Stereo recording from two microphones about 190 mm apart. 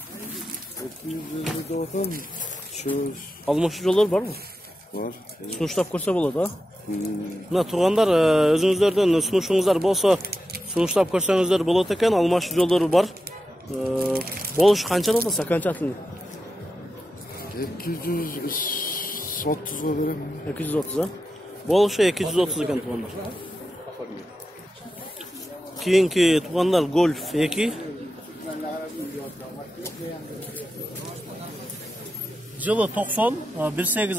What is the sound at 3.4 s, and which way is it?
A man's voice, centre (ahead or behind).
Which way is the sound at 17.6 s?
50° left (ahead or behind).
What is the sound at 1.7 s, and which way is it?
Speech, 35° left (ahead or behind).